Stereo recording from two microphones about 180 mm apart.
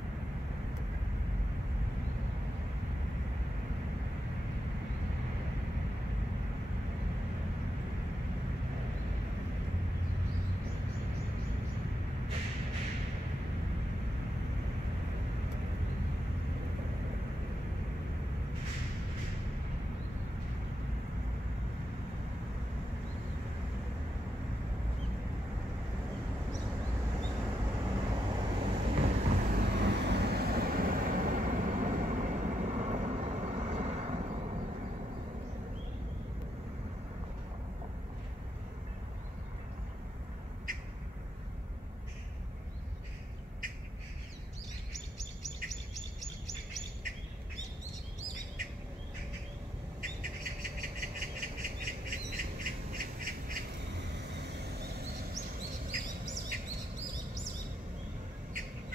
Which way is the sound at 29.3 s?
60° right (ahead or behind).